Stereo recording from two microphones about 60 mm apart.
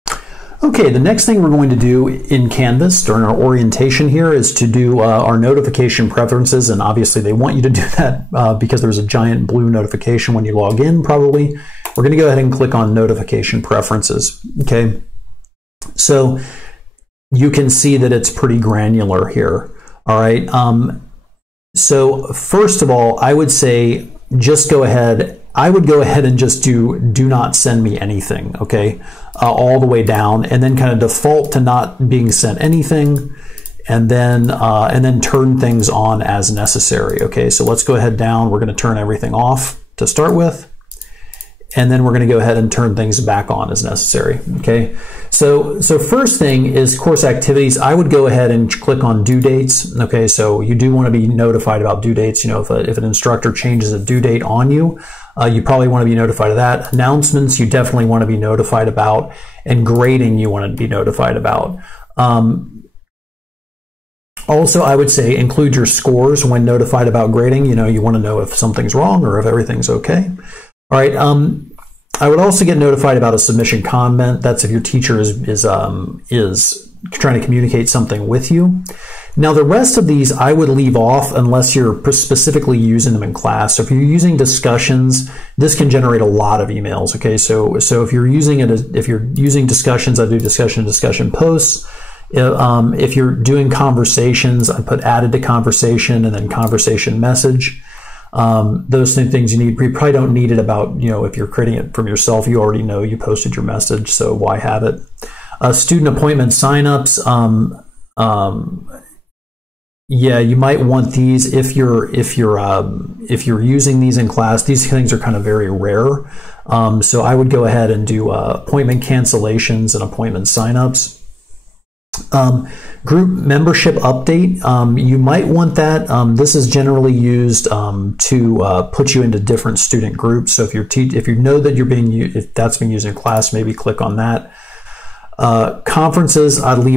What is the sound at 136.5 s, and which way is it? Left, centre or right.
A man's voice, right.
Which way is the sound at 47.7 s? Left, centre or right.
Centre.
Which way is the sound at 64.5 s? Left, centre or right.
Right.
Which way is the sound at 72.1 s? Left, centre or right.
Centre.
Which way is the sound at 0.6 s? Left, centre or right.
Centre.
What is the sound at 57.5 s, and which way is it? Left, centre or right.
Speech, right.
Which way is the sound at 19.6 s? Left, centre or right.
Centre.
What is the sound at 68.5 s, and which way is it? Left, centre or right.
Speech, right.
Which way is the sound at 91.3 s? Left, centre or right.
Centre.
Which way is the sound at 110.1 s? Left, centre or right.
Right.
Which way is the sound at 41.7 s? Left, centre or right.
Centre.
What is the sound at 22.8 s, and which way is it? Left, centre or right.
Speech, centre.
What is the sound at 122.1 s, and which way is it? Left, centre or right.
A man's voice, centre.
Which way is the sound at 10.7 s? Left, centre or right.
Centre.